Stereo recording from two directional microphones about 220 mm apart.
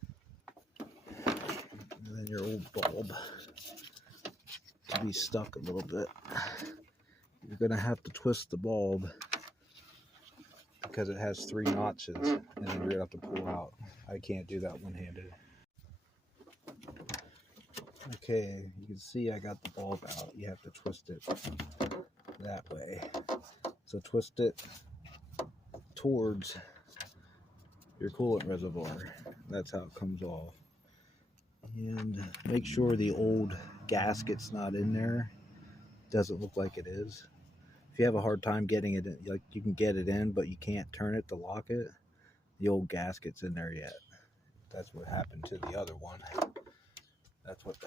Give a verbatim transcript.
And then your old bulb to be stuck a little bit. You're going to have to twist the bulb because it has three notches, and then you're going to have to pull out. I can't do that one-handed. Okay, you can see I got the bulb out. You have to twist it that way. So twist it towards your coolant reservoir. That's how it comes off. And make sure the old gasket's not in there. Doesn't look like it is. If you have a hard time getting it in, like you can get it in, but you can't turn it to lock it, the old gasket's in there yet. That's what happened to the other one. That's what that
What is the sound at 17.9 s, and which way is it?
Pigeon, 30° left (ahead or behind).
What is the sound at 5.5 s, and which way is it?
Speech, centre (ahead or behind).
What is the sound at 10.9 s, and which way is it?
Speech, centre (ahead or behind).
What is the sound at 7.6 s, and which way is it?
Speech, 10° left (ahead or behind).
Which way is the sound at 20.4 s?
30° left (ahead or behind).